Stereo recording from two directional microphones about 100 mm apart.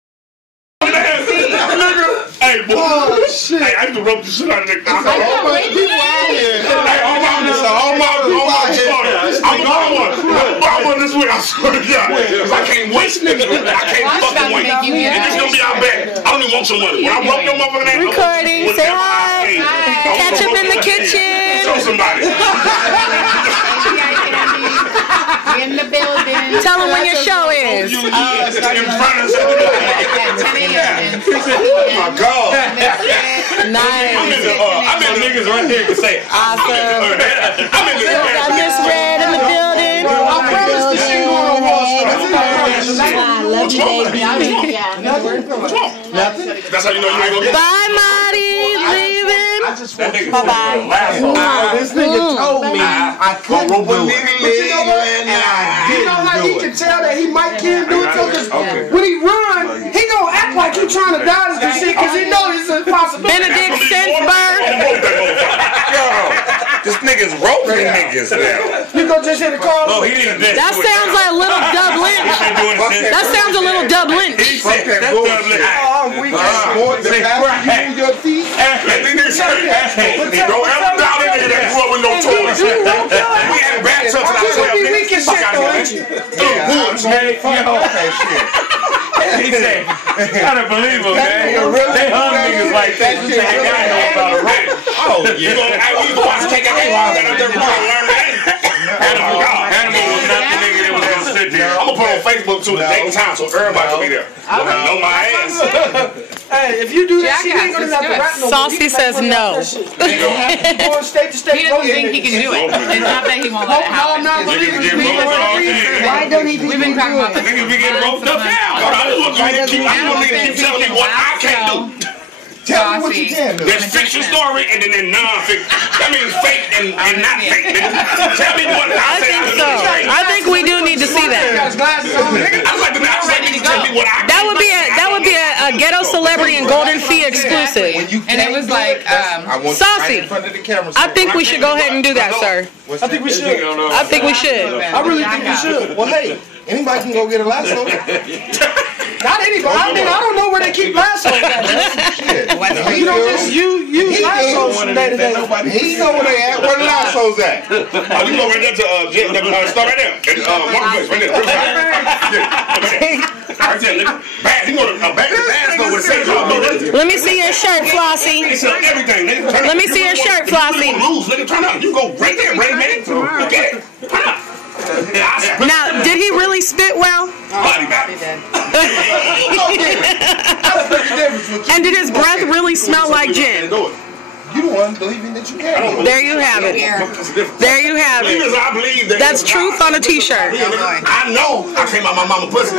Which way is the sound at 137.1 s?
15° right (ahead or behind).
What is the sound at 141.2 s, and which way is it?
A man's voice, 5° right (ahead or behind).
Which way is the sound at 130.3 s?
15° right (ahead or behind).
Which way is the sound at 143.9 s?
Centre (ahead or behind).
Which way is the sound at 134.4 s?
15° right (ahead or behind).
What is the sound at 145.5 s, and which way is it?
A man's voice, 30° right (ahead or behind).